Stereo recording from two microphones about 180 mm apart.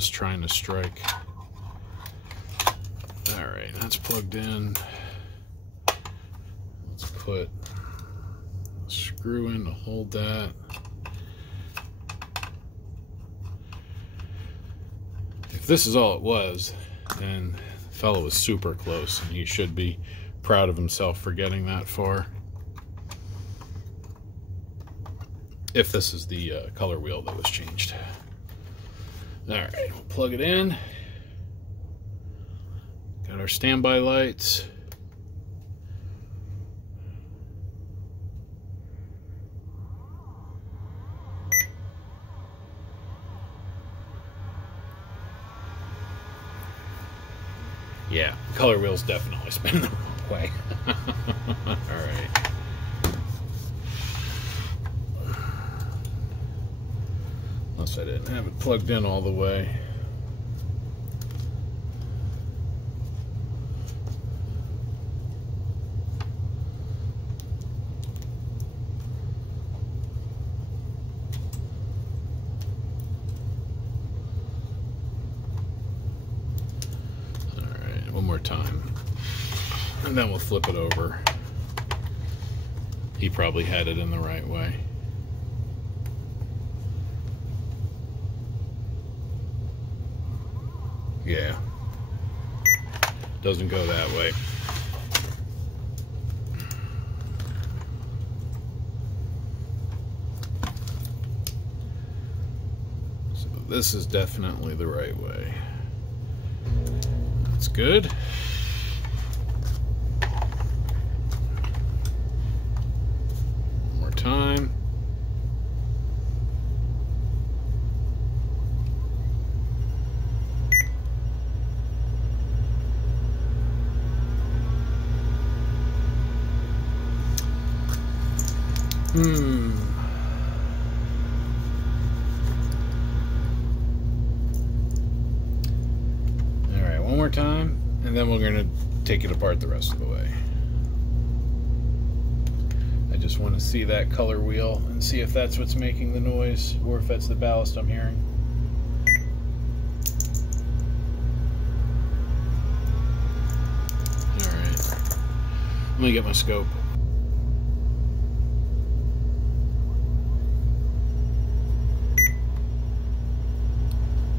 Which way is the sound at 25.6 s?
65° left (ahead or behind).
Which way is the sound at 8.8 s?
65° left (ahead or behind).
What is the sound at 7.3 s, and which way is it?
Speech, 75° left (ahead or behind).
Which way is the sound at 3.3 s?
80° left.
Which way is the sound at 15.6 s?
50° left (ahead or behind).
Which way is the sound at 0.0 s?
75° left (ahead or behind).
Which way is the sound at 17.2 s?
55° left (ahead or behind).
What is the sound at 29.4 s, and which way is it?
Speech, 50° left (ahead or behind).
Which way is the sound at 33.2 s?
65° left (ahead or behind).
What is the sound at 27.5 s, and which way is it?
Speech, 60° left (ahead or behind).